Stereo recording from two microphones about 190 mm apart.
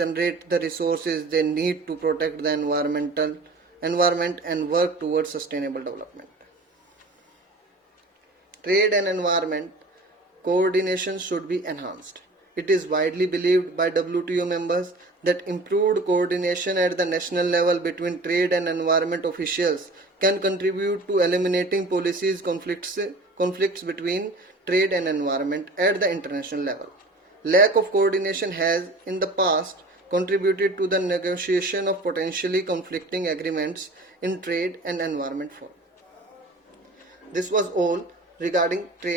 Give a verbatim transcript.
generate the resources they need to protect the environmental environment and work towards sustainable development. Trade and environment coordination should be enhanced. It is widely believed by W T O members that improved coordination at the national level between trade and environment officials can contribute to eliminating policies conflicts, conflicts between trade and environment at the international level. Lack of coordination has, in the past, contributed to the negotiation of potentially conflicting agreements in trade and environment forum. This was all regarding trade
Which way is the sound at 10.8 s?
45° right (ahead or behind).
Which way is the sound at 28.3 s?
50° right (ahead or behind).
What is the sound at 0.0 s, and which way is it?
Speech, 55° right (ahead or behind).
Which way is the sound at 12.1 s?
65° right (ahead or behind).